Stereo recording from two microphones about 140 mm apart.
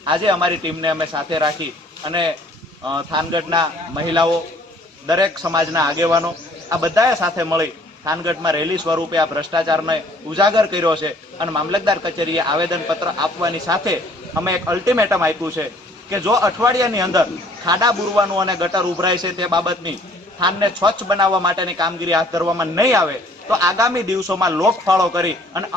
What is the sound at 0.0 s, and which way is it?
A man's voice, 35° right (ahead or behind).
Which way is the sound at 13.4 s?
25° right (ahead or behind).